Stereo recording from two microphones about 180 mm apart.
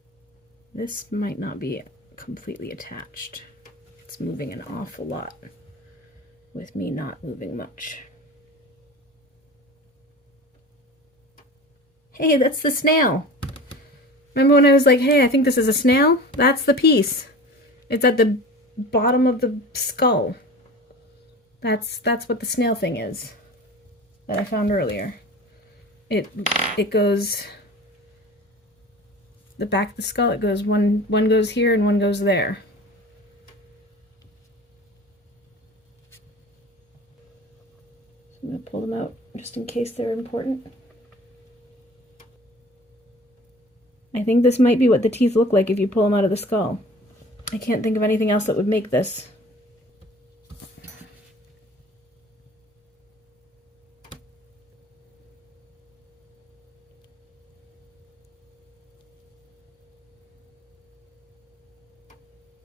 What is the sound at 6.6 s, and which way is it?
Speech, 50° left (ahead or behind).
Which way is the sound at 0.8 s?
50° left (ahead or behind).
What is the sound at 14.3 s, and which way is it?
Speech, 65° left (ahead or behind).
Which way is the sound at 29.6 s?
70° left (ahead or behind).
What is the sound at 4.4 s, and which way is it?
Speech, 50° left (ahead or behind).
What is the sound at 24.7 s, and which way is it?
Speech, 60° left (ahead or behind).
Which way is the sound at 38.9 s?
40° left (ahead or behind).